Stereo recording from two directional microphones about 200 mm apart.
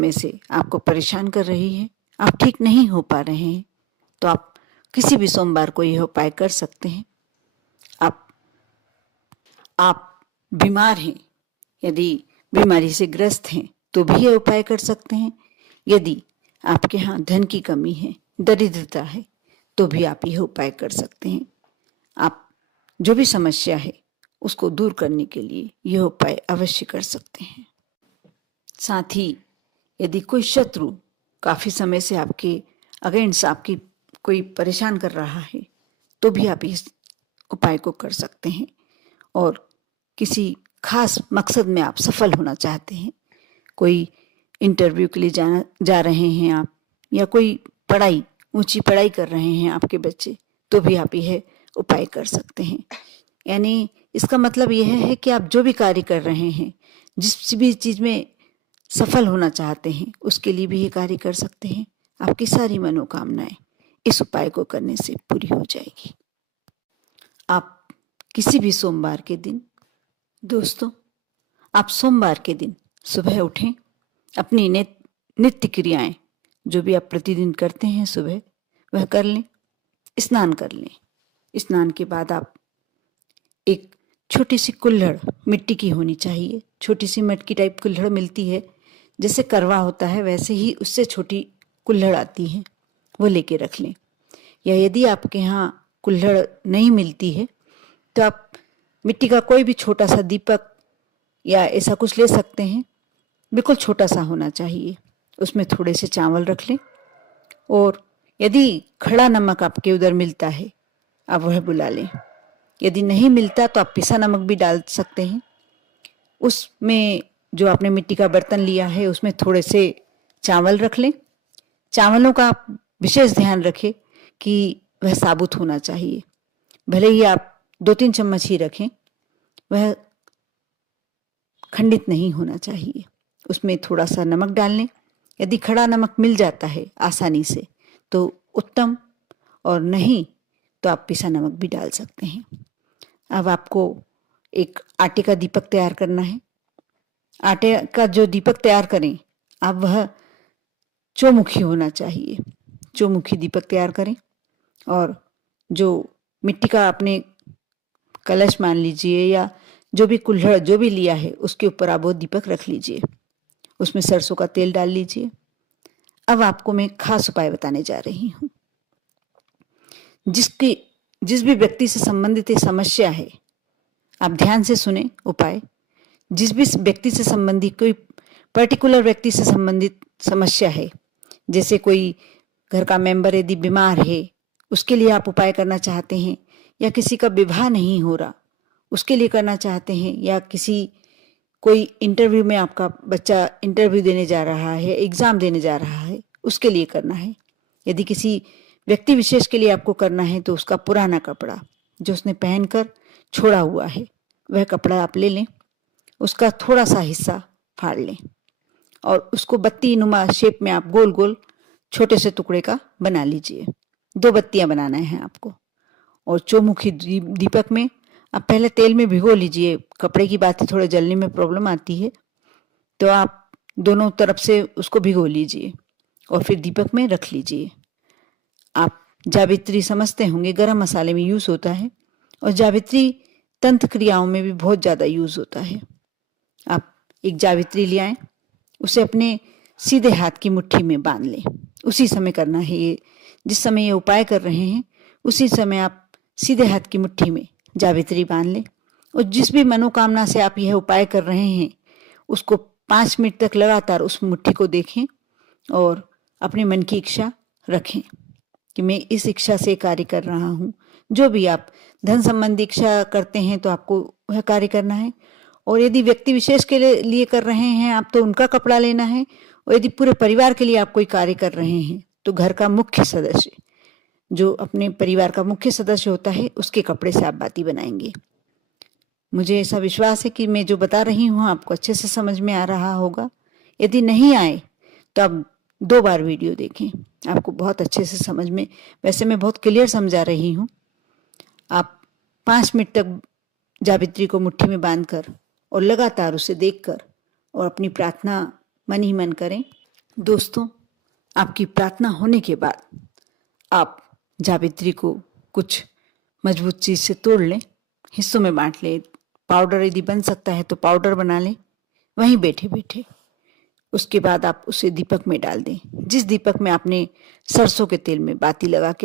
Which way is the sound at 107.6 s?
40° right (ahead or behind).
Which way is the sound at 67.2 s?
40° right (ahead or behind).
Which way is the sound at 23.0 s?
50° right (ahead or behind).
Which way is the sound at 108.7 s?
40° right (ahead or behind).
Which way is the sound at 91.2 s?
35° right (ahead or behind).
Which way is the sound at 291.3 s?
40° right (ahead or behind).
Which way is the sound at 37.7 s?
45° right (ahead or behind).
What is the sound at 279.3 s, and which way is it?
Speech, 35° right (ahead or behind).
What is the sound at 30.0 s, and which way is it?
Speech, 15° right (ahead or behind).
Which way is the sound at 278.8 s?
40° right (ahead or behind).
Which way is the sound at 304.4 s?
45° right (ahead or behind).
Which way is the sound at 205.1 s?
35° right (ahead or behind).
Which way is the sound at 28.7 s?
45° right (ahead or behind).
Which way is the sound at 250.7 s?
35° right (ahead or behind).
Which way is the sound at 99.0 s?
40° right (ahead or behind).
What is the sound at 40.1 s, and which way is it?
A woman's voice, 45° right (ahead or behind).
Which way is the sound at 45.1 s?
50° right (ahead or behind).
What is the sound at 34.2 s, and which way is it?
Speech, 50° right (ahead or behind).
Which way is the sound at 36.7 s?
40° right (ahead or behind).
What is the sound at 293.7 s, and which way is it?
Speech, 40° right (ahead or behind).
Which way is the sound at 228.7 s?
40° right (ahead or behind).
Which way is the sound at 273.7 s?
35° right (ahead or behind).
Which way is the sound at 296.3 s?
30° right (ahead or behind).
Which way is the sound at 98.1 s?
35° right (ahead or behind).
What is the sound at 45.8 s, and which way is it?
A woman's voice, 50° right (ahead or behind).